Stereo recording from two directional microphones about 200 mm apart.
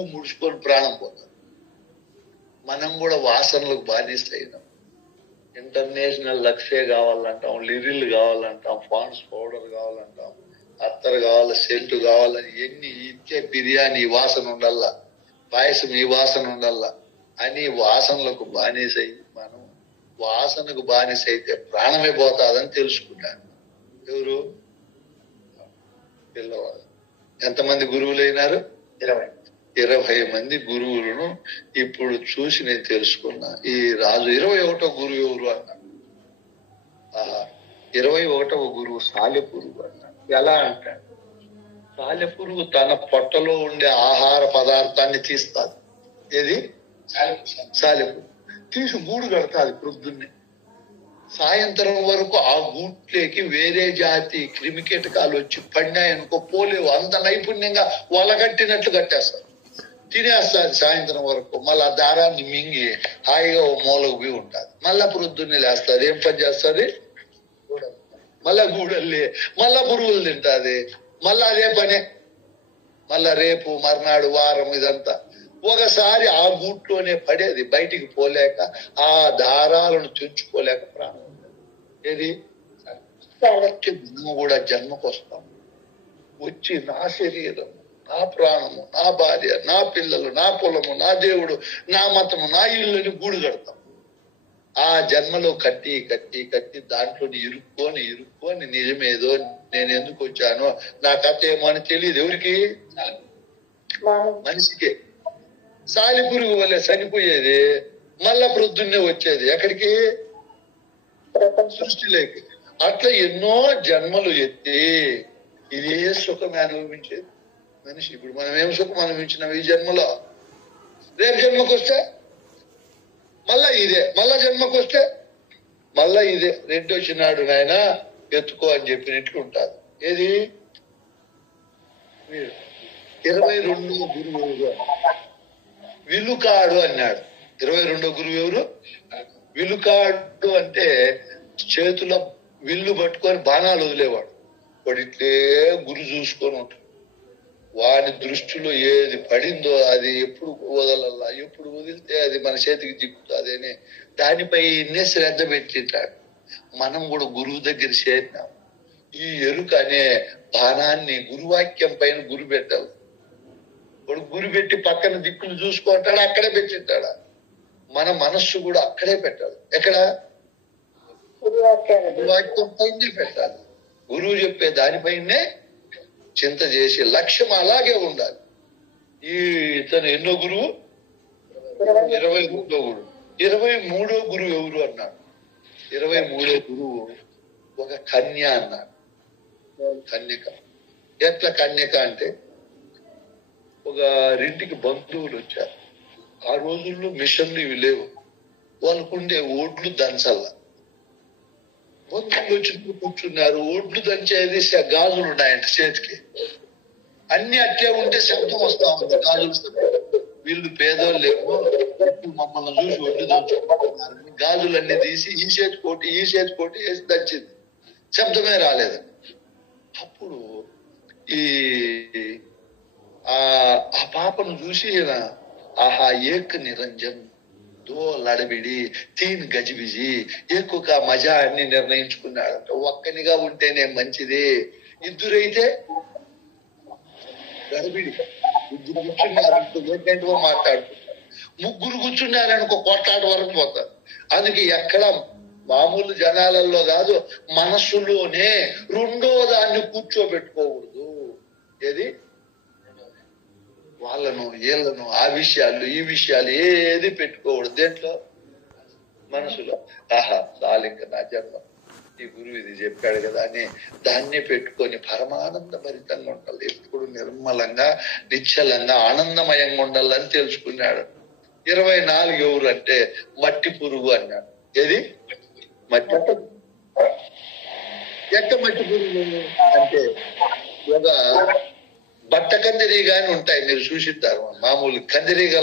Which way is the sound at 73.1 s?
40° left (ahead or behind).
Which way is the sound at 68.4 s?
45° left (ahead or behind).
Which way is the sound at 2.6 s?
45° left (ahead or behind).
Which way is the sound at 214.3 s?
45° left (ahead or behind).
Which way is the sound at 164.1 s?
45° left (ahead or behind).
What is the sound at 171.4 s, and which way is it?
A man's voice, 45° left (ahead or behind).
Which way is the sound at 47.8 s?
45° left (ahead or behind).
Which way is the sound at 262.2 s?
45° left (ahead or behind).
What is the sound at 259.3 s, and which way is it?
A man's voice, 50° left (ahead or behind).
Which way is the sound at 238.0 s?
45° left (ahead or behind).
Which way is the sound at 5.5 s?
45° left (ahead or behind).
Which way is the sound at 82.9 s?
40° left (ahead or behind).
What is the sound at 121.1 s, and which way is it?
A man's voice, 35° left (ahead or behind).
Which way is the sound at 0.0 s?
45° left (ahead or behind).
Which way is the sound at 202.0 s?
45° left (ahead or behind).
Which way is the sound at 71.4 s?
45° left (ahead or behind).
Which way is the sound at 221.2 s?
45° left (ahead or behind).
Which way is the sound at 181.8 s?
45° left (ahead or behind).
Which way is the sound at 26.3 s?
45° left (ahead or behind).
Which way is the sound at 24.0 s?
45° left (ahead or behind).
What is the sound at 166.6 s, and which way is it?
A man's voice, 45° left (ahead or behind).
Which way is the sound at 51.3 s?
45° left (ahead or behind).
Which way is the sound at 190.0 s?
45° left (ahead or behind).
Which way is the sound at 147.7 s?
45° left (ahead or behind).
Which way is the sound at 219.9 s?
45° left (ahead or behind).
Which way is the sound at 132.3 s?
45° left (ahead or behind).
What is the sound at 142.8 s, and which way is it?
A man's voice, 45° left (ahead or behind).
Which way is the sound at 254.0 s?
45° left (ahead or behind).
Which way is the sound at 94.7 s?
45° left (ahead or behind).